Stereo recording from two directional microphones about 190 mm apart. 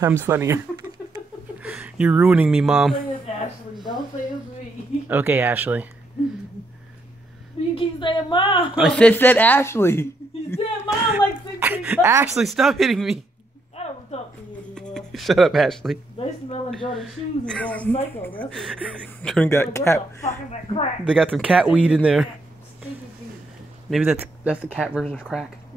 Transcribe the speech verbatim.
times funnier. You're ruining me, Mom. Play with Ashley. Don't play with me. Okay, Ashley. You keep saying Mom. I said, said Ashley. You said Mom like six times. Ashley, stop hitting me. I don't talk to you anymore. Shut up, Ashley. They smelling Jordan's shoes and going psycho. That's what it is. Jordan got like, cat. The fuck is that crack? They got some cat weed in there. Maybe that's that's the cat version of crack.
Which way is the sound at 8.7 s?
5° left (ahead or behind).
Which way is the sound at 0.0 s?
10° right (ahead or behind).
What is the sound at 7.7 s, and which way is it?
A woman's voice, 25° left (ahead or behind).